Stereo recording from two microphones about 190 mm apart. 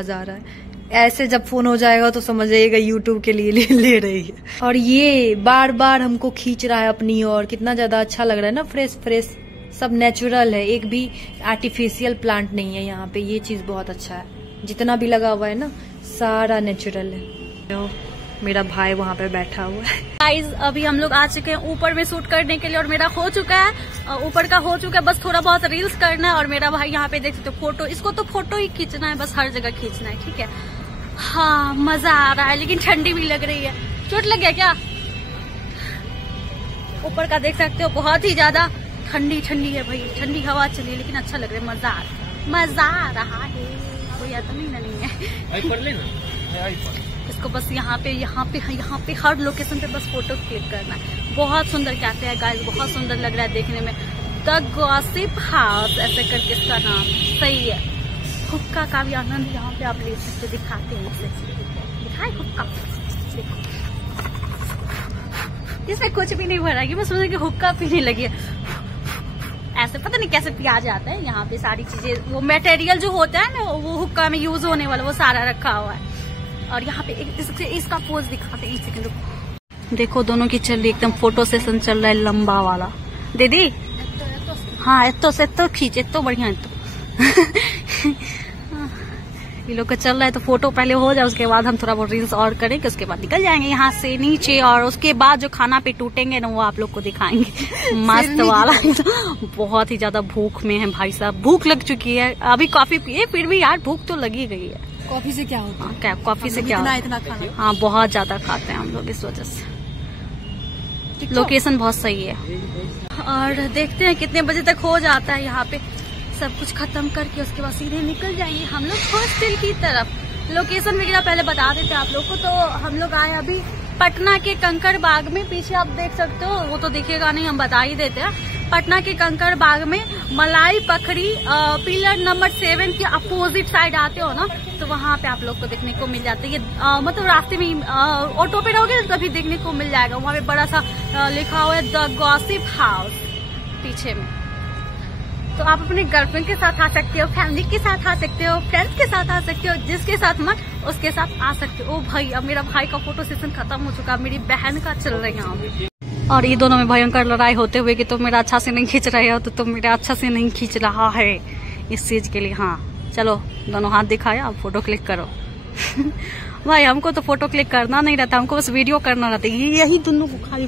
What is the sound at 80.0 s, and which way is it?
A woman's voice, 5° left (ahead or behind).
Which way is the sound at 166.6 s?
5° left (ahead or behind).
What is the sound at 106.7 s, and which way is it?
Speech, centre (ahead or behind).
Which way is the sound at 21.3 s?
10° left (ahead or behind).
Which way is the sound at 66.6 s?
Centre (ahead or behind).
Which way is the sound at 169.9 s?
35° left (ahead or behind).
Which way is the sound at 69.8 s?
Centre (ahead or behind).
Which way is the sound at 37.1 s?
5° left (ahead or behind).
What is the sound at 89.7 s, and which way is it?
Speech, centre (ahead or behind).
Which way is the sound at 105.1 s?
45° right (ahead or behind).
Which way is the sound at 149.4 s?
Centre (ahead or behind).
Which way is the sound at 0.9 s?
Centre (ahead or behind).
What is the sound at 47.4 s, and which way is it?
Speech, centre (ahead or behind).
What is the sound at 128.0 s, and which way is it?
A woman's voice, 5° left (ahead or behind).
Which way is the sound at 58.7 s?
Centre (ahead or behind).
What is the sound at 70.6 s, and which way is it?
A woman's voice, 15° right (ahead or behind).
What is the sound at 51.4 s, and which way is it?
Speech, centre (ahead or behind).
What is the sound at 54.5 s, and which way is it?
Speech, 5° left (ahead or behind).